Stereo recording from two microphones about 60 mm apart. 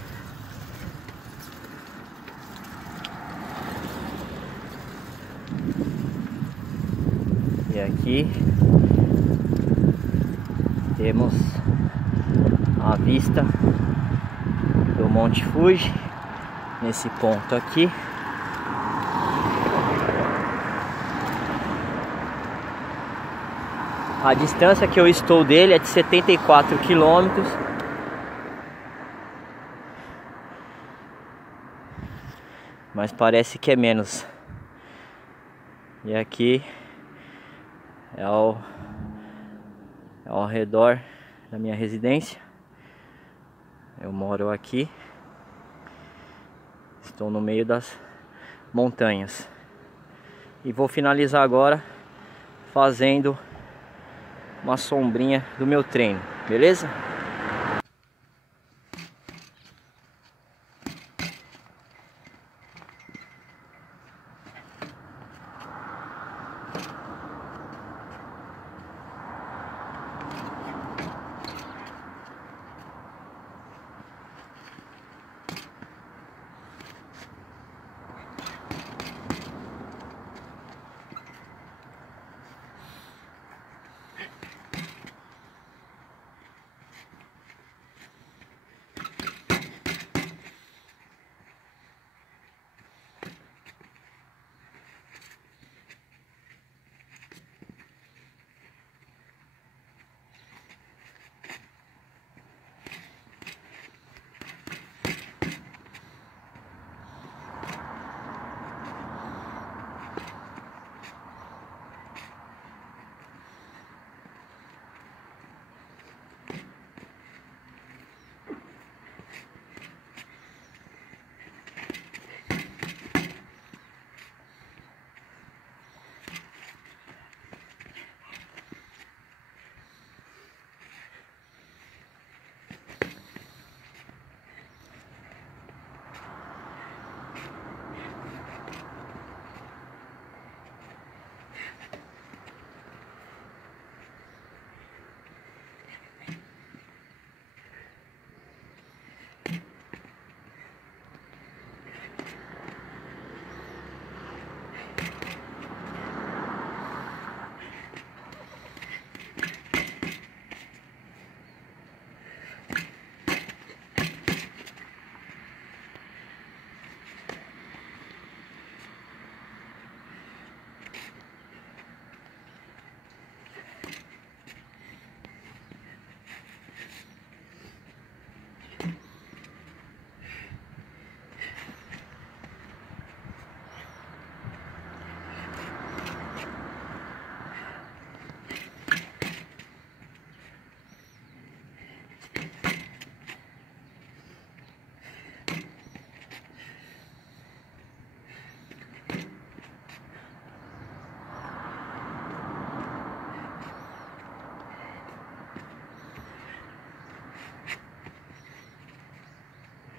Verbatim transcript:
E aqui temos a vista do Monte Fuji, nesse ponto aqui. A distância que eu estou dele é de setenta e quatro quilômetros. Mas parece que é menos. E aqui é ao, é ao redor da minha residência. Eu moro aqui. Estou no meio das montanhas. E vou finalizar agora fazendo uma sombrinha do meu treino, beleza?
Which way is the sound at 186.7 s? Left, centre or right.
Centre.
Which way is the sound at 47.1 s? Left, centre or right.
Left.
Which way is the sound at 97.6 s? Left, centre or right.
Centre.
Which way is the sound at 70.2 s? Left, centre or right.
Centre.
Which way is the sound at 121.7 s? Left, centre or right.
Centre.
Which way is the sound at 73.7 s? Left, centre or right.
Centre.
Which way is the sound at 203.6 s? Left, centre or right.
Centre.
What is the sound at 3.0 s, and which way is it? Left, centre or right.
Vehicle, centre.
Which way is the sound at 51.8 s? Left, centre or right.
Centre.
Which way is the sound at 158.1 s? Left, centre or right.
Centre.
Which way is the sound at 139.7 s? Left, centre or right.
Centre.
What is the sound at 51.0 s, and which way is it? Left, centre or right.
Speech, centre.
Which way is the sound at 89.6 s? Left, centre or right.
Centre.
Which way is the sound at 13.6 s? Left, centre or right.
Centre.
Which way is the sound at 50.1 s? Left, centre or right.
Centre.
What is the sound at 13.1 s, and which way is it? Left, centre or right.
Speech, centre.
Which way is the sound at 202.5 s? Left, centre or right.
Centre.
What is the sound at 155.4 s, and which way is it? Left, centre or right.
Vehicle, centre.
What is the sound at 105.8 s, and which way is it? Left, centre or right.
Vehicle, centre.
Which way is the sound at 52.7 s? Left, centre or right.
Centre.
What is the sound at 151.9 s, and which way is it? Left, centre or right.
Vehicle, centre.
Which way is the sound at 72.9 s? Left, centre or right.
Centre.